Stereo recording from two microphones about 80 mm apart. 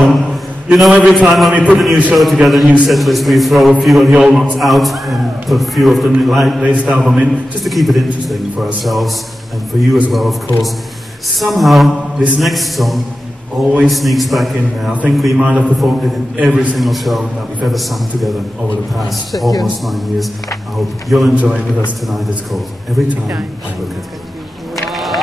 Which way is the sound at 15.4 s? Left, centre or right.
Centre.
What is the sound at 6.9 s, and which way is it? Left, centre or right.
A man's voice, centre.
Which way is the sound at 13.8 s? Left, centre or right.
Centre.